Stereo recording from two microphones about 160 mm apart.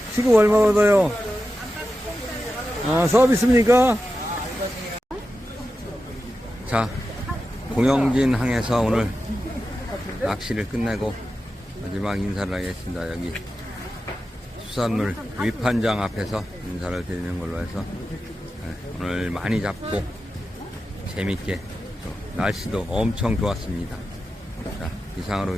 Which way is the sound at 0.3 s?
15° right (ahead or behind).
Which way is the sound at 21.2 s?
5° right (ahead or behind).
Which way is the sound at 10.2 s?
Centre (ahead or behind).